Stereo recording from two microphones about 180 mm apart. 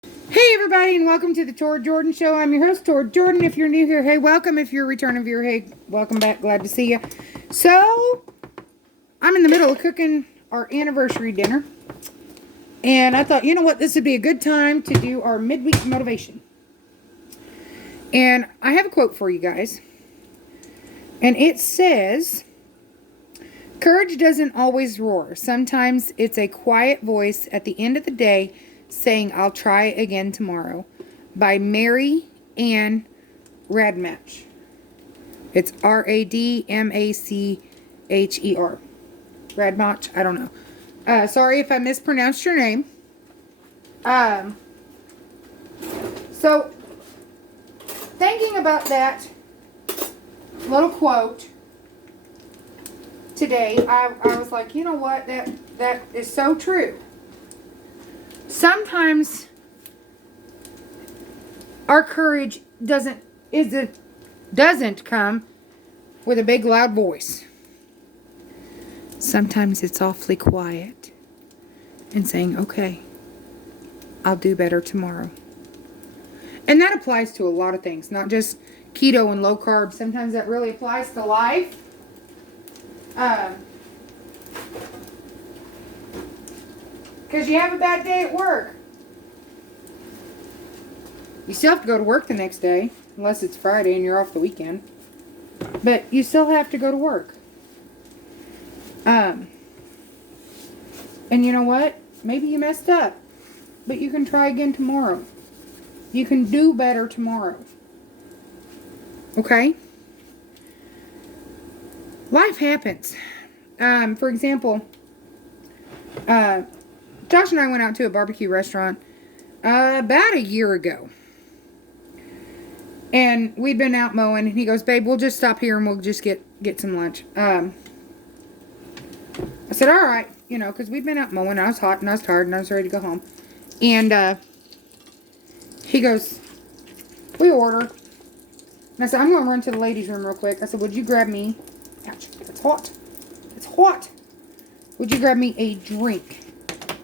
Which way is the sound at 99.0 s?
60° left (ahead or behind).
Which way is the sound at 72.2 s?
65° left (ahead or behind).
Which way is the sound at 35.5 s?
60° left (ahead or behind).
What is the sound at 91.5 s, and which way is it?
Speech, 60° left (ahead or behind).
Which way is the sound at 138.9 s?
50° left (ahead or behind).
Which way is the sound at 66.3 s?
55° left (ahead or behind).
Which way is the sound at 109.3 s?
65° left (ahead or behind).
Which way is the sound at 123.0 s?
60° left (ahead or behind).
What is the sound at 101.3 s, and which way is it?
Speech, 50° left (ahead or behind).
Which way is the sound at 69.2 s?
65° left (ahead or behind).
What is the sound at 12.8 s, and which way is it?
Speech, 45° left (ahead or behind).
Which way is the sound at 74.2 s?
65° left (ahead or behind).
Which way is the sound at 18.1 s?
60° left (ahead or behind).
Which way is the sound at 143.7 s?
50° left (ahead or behind).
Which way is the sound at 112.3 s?
65° left (ahead or behind).